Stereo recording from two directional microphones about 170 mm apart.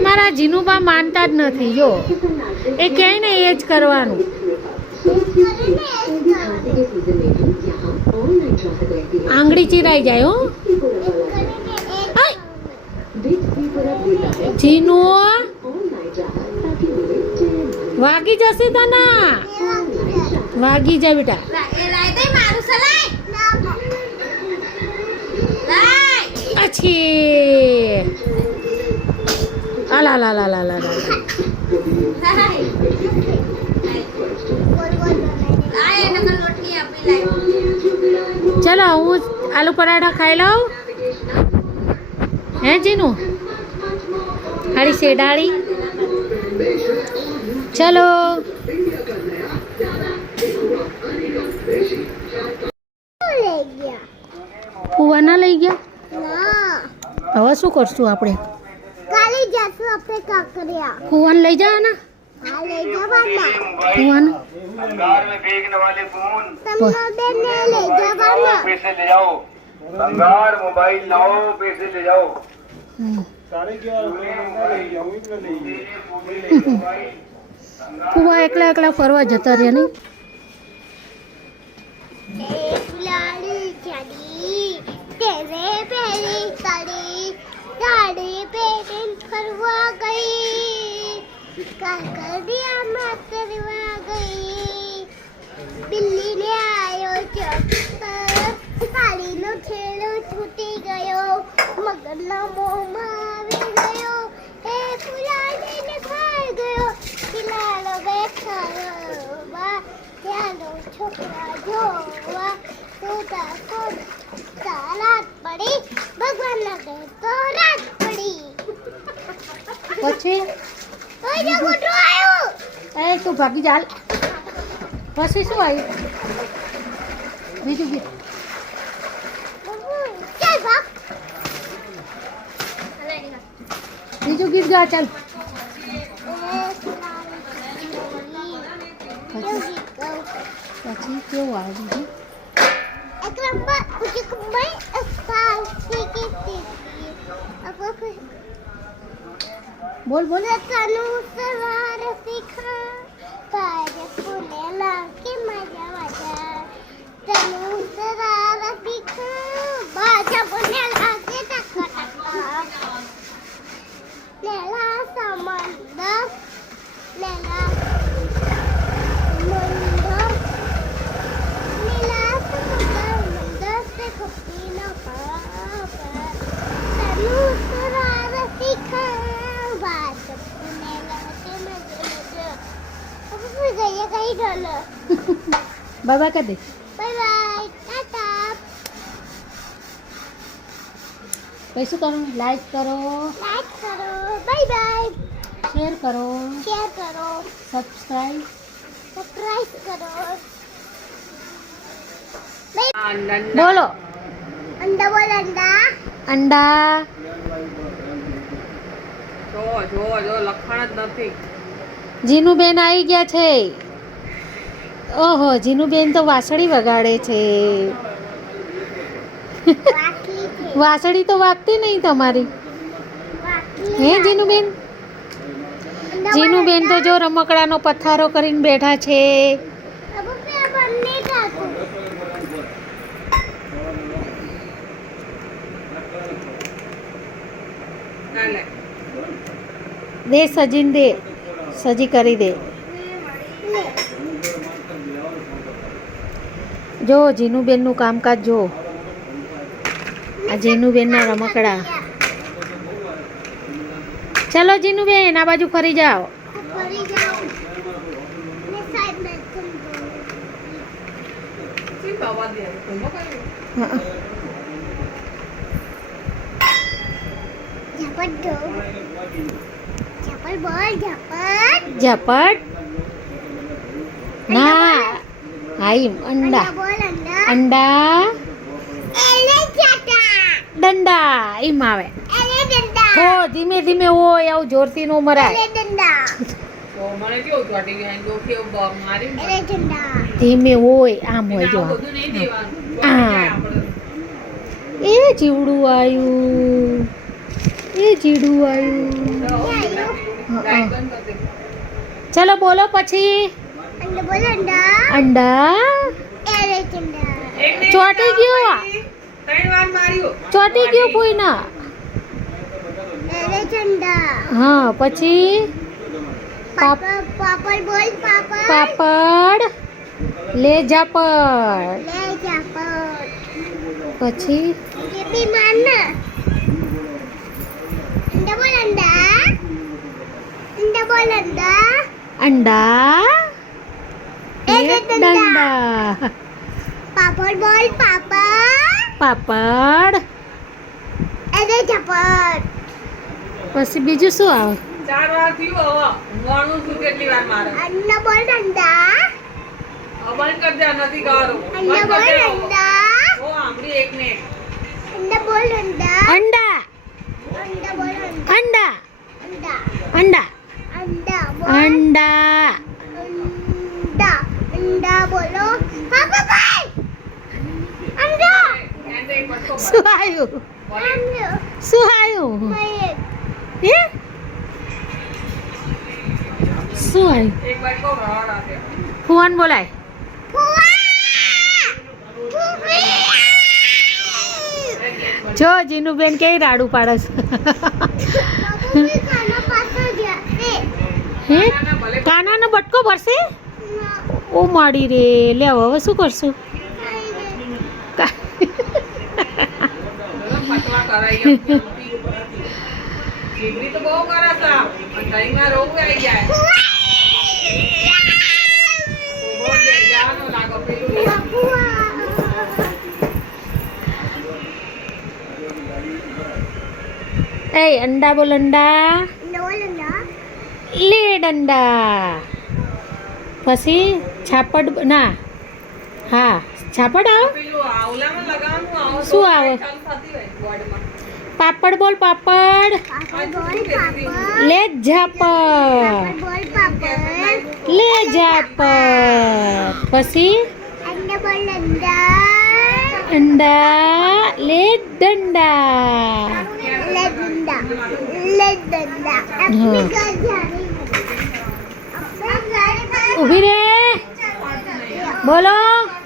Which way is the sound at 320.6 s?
20° left (ahead or behind).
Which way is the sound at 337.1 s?
30° left (ahead or behind).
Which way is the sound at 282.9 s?
30° left (ahead or behind).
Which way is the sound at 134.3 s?
20° left (ahead or behind).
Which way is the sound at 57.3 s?
45° right (ahead or behind).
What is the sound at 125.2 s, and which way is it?
Speech, 20° left (ahead or behind).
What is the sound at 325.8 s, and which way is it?
A child's voice, 55° left (ahead or behind).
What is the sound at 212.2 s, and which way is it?
A woman's voice, 25° left (ahead or behind).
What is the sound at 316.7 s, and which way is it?
A child's voice, 15° left (ahead or behind).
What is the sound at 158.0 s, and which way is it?
Child singing, centre (ahead or behind).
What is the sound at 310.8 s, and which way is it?
A child's voice, 15° left (ahead or behind).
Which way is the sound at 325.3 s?
35° left (ahead or behind).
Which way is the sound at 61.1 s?
65° right (ahead or behind).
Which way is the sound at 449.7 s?
25° left (ahead or behind).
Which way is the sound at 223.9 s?
15° left (ahead or behind).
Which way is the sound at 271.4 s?
15° left (ahead or behind).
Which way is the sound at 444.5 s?
90° left.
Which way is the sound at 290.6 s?
15° left (ahead or behind).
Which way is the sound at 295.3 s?
30° left (ahead or behind).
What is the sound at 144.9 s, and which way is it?
Children playing, centre (ahead or behind).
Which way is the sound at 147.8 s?
Centre (ahead or behind).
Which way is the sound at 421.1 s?
45° left (ahead or behind).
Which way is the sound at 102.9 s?
Centre (ahead or behind).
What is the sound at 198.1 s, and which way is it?
Speech, 30° left (ahead or behind).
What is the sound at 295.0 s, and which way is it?
A child's voice, 15° left (ahead or behind).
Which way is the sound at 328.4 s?
75° left (ahead or behind).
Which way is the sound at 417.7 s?
50° left (ahead or behind).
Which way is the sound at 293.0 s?
20° left (ahead or behind).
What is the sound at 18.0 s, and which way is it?
A woman's voice, 35° left (ahead or behind).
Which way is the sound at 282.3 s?
50° left (ahead or behind).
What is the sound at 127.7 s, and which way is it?
Speech, 15° left (ahead or behind).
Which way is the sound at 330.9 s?
15° left (ahead or behind).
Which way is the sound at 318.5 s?
20° left (ahead or behind).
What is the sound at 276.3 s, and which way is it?
Speech, 20° left (ahead or behind).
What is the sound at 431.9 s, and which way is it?
Speech, 90° left.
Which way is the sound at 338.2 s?
15° left (ahead or behind).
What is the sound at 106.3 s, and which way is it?
Children playing, 5° left (ahead or behind).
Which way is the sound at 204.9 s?
15° left (ahead or behind).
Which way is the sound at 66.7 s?
15° left (ahead or behind).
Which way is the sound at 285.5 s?
30° left (ahead or behind).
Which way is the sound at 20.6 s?
35° left (ahead or behind).